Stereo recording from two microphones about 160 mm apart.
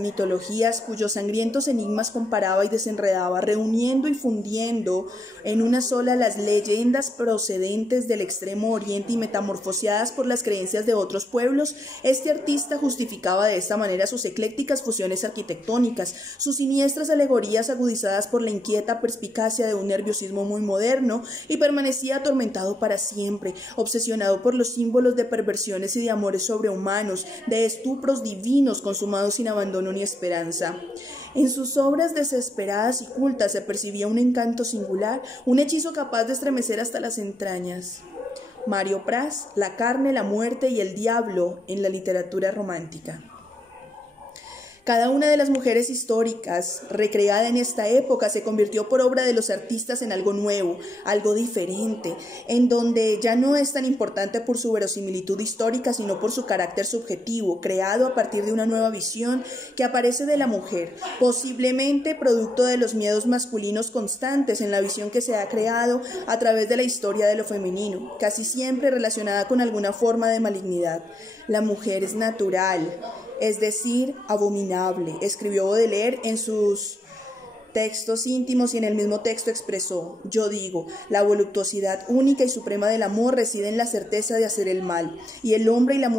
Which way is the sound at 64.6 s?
20° right (ahead or behind).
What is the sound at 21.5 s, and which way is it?
A woman's voice, 20° right (ahead or behind).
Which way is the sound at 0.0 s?
20° right (ahead or behind).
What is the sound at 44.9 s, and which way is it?
Speech, 20° right (ahead or behind).